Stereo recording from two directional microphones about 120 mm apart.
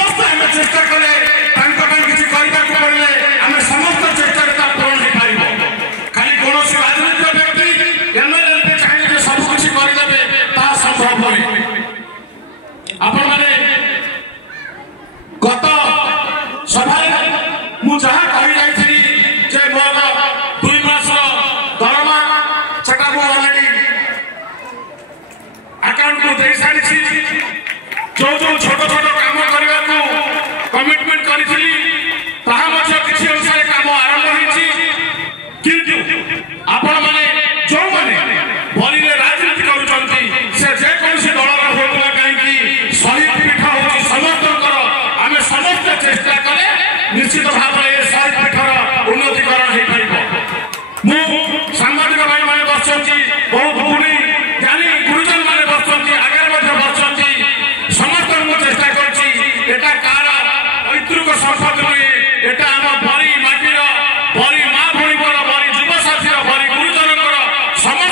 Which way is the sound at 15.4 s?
55° left (ahead or behind).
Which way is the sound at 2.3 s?
30° left (ahead or behind).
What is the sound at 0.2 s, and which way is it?
Music, 30° left (ahead or behind).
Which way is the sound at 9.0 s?
50° left (ahead or behind).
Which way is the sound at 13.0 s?
50° left (ahead or behind).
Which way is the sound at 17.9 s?
50° left (ahead or behind).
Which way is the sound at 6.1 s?
30° left (ahead or behind).